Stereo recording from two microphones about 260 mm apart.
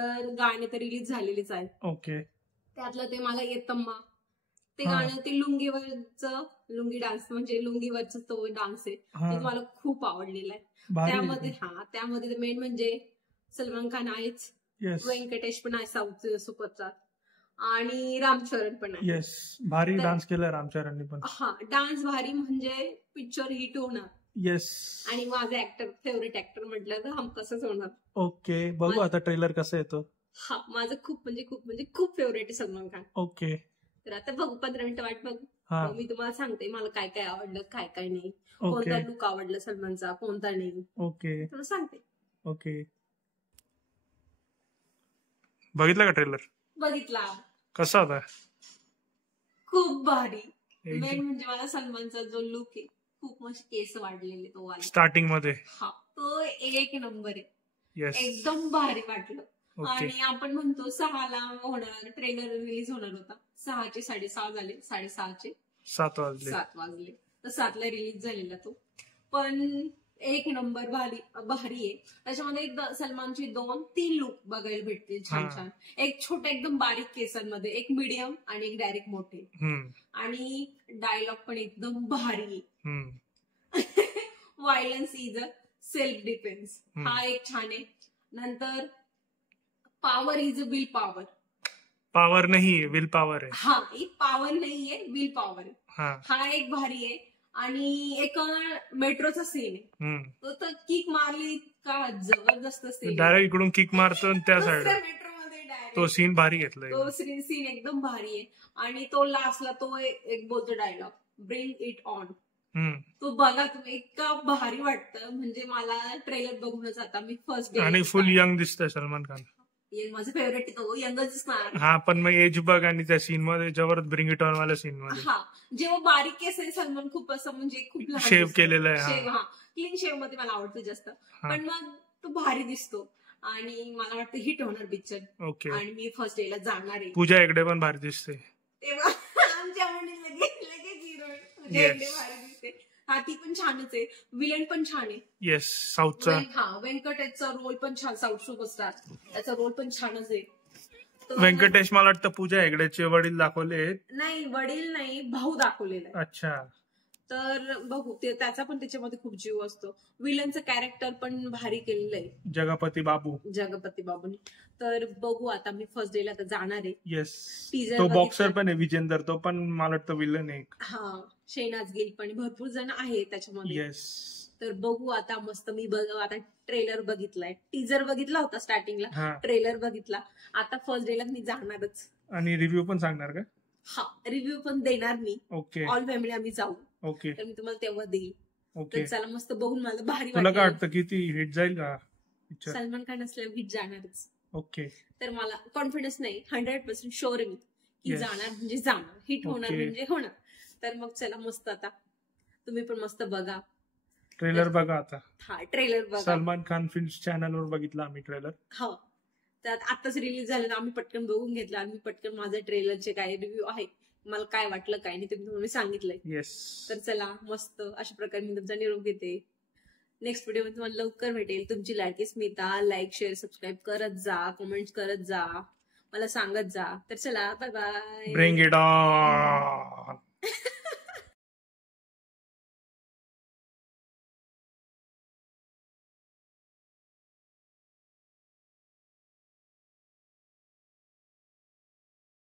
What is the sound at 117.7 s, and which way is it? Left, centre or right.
A woman's voice, centre.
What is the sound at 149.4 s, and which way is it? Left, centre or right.
Speech, left.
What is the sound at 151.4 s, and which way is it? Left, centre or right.
Speech, centre.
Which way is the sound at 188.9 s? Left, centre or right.
Centre.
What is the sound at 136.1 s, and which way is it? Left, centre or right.
Speech, centre.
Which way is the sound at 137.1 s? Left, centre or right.
Centre.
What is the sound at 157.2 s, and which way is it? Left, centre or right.
A woman's voice, centre.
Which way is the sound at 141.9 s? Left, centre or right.
Centre.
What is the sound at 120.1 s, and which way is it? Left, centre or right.
A woman's voice, centre.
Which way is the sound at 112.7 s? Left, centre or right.
Centre.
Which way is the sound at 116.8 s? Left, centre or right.
Centre.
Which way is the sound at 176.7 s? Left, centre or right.
Centre.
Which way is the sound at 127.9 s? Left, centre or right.
Centre.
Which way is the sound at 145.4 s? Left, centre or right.
Centre.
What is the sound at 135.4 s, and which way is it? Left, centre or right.
Speech, centre.